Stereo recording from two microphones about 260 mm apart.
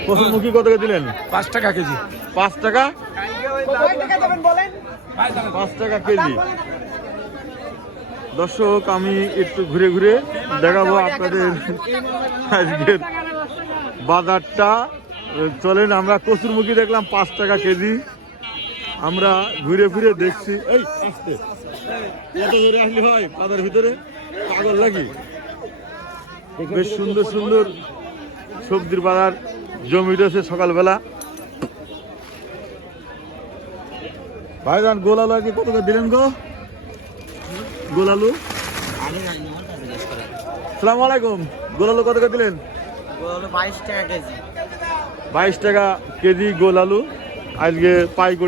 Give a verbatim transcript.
কচুরমুখী কত করে দিলেন? পাঁচ টাকা কেজি। পাঁচ টাকা পাঁচ টাকা কেজি। দর্শক আমি একটু ঘুরে ঘুরে দেখাবো আপনাদের আজকের বাজারটা। চলেন, আমরা কচুরমুখী দেখলাম পাঁচ টাকা কেজি, আমরা ঘুরে ফিরে দেখছি। এই আসতে কত ধরে আসলে হয় বাজার ভিতরে, পাগল লাগি। বেশ সুন্দর সুন্দর সবজির বাজার জমি রয়েছে সকালবেলা। ভাইজান গোল আলু আগে কত করে দিলেন গো? গোল আলু আসসালামু আলাইকুম, গোল আলু কত করে দিলেন? বাইশ টাকা কেজি। বাইশ টাকা কেজি গোল আলু আজকে পাই।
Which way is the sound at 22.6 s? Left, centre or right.
Right.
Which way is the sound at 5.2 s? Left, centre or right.
Centre.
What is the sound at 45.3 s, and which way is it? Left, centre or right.
A man's voice, centre.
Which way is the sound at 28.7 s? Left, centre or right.
Centre.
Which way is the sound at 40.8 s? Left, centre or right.
Centre.